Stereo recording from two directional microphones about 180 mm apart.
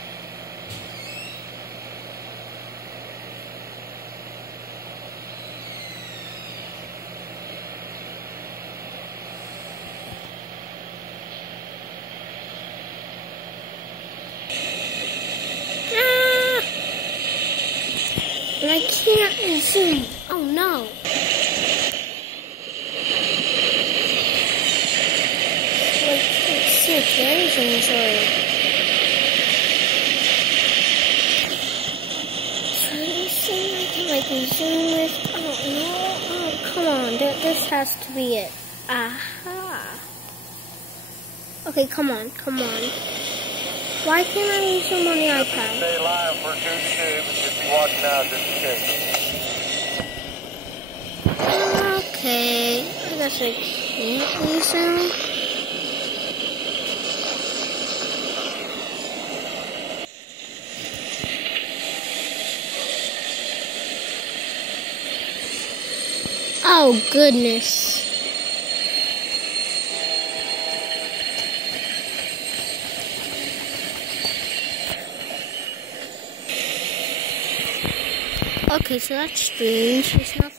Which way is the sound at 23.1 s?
15° right (ahead or behind).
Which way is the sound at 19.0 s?
10° right (ahead or behind).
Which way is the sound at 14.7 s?
65° right (ahead or behind).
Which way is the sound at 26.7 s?
20° right (ahead or behind).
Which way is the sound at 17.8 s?
65° right (ahead or behind).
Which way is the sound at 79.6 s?
50° right (ahead or behind).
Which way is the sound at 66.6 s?
10° right (ahead or behind).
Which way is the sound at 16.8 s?
20° right (ahead or behind).